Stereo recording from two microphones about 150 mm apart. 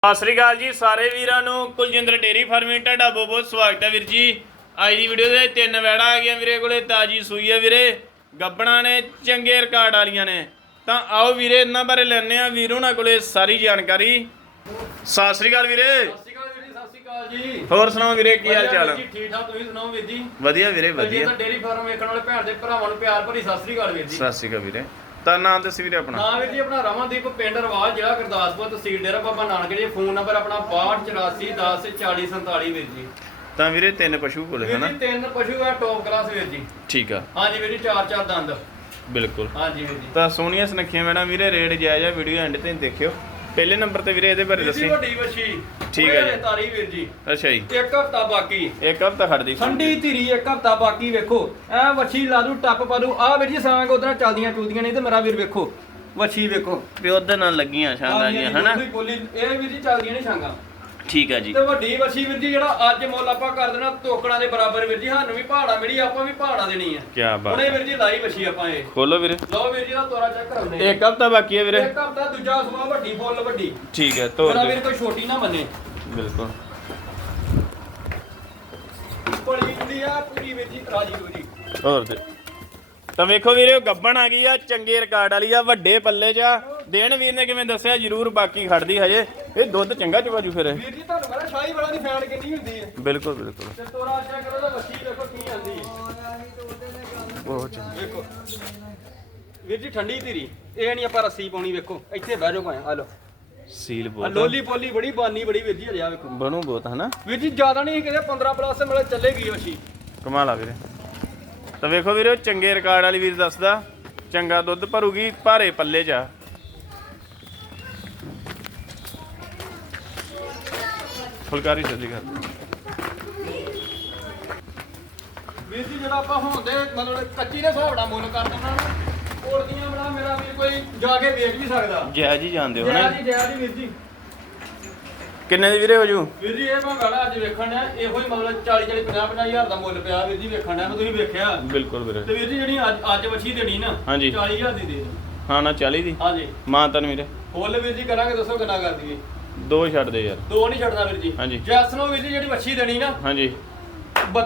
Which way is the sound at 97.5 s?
20° right (ahead or behind).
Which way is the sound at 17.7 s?
20° right (ahead or behind).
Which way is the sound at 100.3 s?
Centre (ahead or behind).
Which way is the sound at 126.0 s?
25° left (ahead or behind).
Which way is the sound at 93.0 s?
15° right (ahead or behind).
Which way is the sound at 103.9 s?
5° right (ahead or behind).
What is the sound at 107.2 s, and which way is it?
Speech, centre (ahead or behind).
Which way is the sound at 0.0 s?
5° right (ahead or behind).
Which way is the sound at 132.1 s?
10° right (ahead or behind).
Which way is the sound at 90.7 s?
5° right (ahead or behind).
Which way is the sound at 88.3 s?
15° right (ahead or behind).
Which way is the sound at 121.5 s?
10° right (ahead or behind).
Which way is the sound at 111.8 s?
15° right (ahead or behind).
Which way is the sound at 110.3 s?
15° right (ahead or behind).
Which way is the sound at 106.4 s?
15° right (ahead or behind).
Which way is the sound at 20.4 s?
20° right (ahead or behind).